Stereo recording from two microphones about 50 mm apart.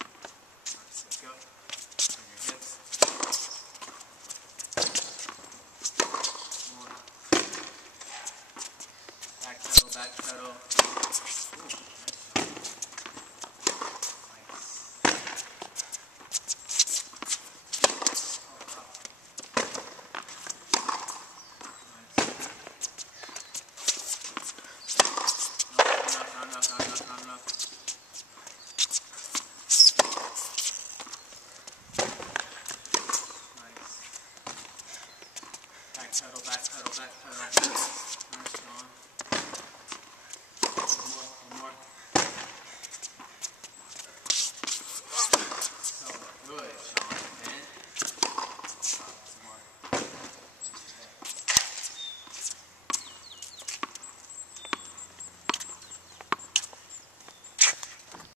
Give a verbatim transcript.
Let's go. Turn your hips. One. Back pedal, back pedal. Ooh. Pedal, back pedal, back pedal. Nice one. One more, one more. So good, Sean. Then, some more.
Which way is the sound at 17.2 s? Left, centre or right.
Centre.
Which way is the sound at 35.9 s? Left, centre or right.
Centre.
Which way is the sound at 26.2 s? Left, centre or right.
Centre.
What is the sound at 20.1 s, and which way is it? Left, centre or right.
Walk, centre.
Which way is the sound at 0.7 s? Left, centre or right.
Centre.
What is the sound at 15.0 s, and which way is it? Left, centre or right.
Firecracker, left.